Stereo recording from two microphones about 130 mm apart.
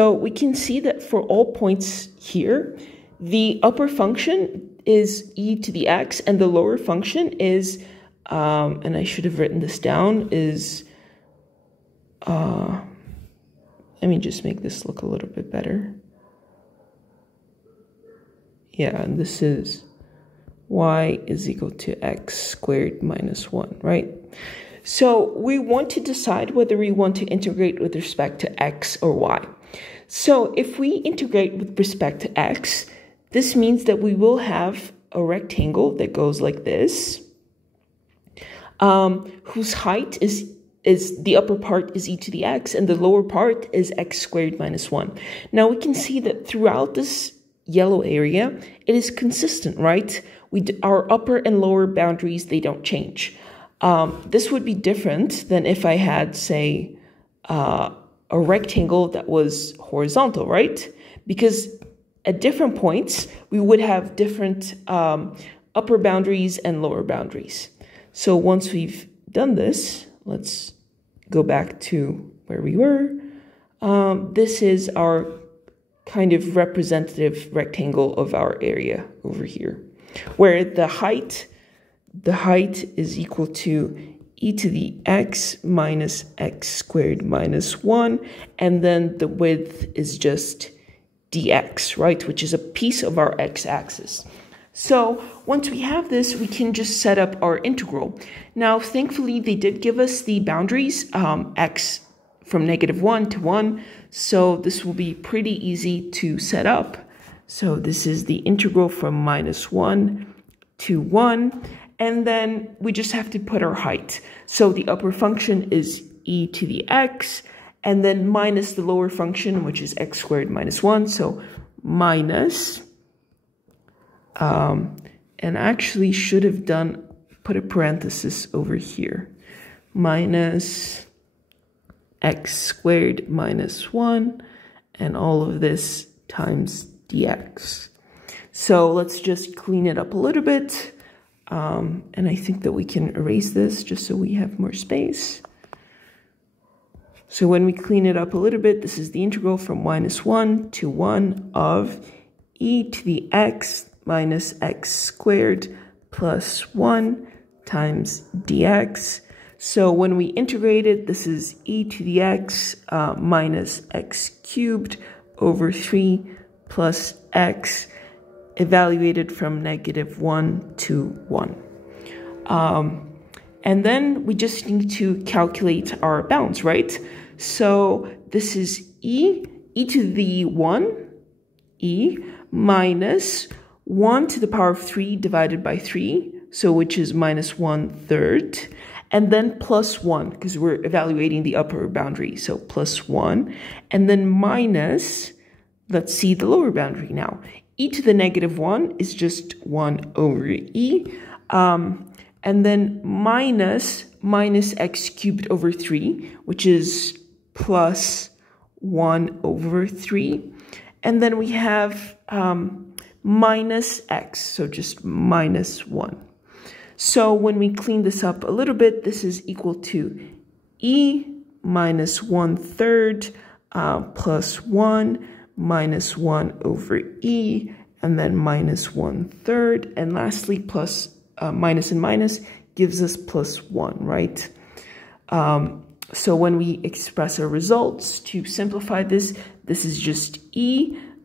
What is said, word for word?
So we can see that for all points here, the upper function is e to the x, and the lower function is, um, and I should have written this down, is, uh, let me just make this look a little bit better. Yeah, and this is y is equal to x squared minus one, right? So we want to decide whether we want to integrate with respect to x or y. So if we integrate with respect to x, this means that we will have a rectangle that goes like this, um, whose height is, is the upper part is e to the x, and the lower part is x squared minus one. Now we can see that throughout this yellow area, it is consistent, right? We, our upper and lower boundaries, they don't change. Um, this would be different than if I had, say, uh, a rectangle that was horizontal, right? Because at different points, we would have different um, upper boundaries and lower boundaries. So once we've done this, let's go back to where we were. Um, this is our kind of representative rectangle of our area over here, where the height, the height is equal to e to the x minus x squared minus one, and then the width is just dx, right, which is a piece of our x-axis. So once we have this, we can just set up our integral. Now, thankfully, they did give us the boundaries, um, x from negative one to one, so this will be pretty easy to set up. So this is the integral from minus one to one, and then we just have to put our height. So the upper function is e to the x, and then minus the lower function, which is x squared minus one, so minus, um, and actually should have done, put a parenthesis over here, minus x squared minus one, and all of this times dx. So let's just clean it up a little bit. Um, and I think that we can erase this just so we have more space. So when we clean it up a little bit, this is the integral from minus one to one of e to the x minus x squared plus one times dx. So when we integrate it, this is e to the x uh, minus x cubed over three plus x, evaluated from negative one to one. Um, and then we just need to calculate our bounds, right? So this is e, e to the one, e, minus one to the power of three divided by three, so which is minus one third, and then plus one, because we're evaluating the upper boundary, so plus one, and then minus, let's see the lower boundary now. E to the negative one is just one over e, um, and then minus, minus x cubed over three, which is plus one over three, and then we have um, minus x, so just minus one. So when we clean this up a little bit, this is equal to e minus one third uh, plus one minus one over e, and then minus one third, and lastly plus uh, minus and minus gives us plus one, right? Um, so when we express our results, to simplify this, this is just e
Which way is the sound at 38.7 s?
Centre (ahead or behind).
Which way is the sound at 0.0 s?
5° right (ahead or behind).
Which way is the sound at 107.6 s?
25° left (ahead or behind).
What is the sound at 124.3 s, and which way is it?
Speech, 20° left (ahead or behind).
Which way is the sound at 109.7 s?
25° left (ahead or behind).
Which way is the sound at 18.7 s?
5° right (ahead or behind).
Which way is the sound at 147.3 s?
15° left (ahead or behind).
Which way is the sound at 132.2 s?
25° left (ahead or behind).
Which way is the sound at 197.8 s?
5° left (ahead or behind).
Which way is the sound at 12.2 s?
Centre (ahead or behind).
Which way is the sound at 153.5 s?
20° left (ahead or behind).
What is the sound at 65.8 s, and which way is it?
Speech, 5° right (ahead or behind).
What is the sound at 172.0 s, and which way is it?
Music, 10° left (ahead or behind).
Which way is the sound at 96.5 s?
Centre (ahead or behind).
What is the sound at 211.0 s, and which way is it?
Speech, 20° left (ahead or behind).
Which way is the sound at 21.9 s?
10° left (ahead or behind).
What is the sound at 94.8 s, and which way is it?
A woman's voice, 15° right (ahead or behind).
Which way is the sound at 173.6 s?
10° left (ahead or behind).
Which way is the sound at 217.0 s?
5° left (ahead or behind).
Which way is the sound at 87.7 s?
Centre (ahead or behind).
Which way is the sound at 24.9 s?
10° right (ahead or behind).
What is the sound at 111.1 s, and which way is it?
Speech, 25° left (ahead or behind).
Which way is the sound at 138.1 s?
15° left (ahead or behind).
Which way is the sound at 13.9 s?
Centre (ahead or behind).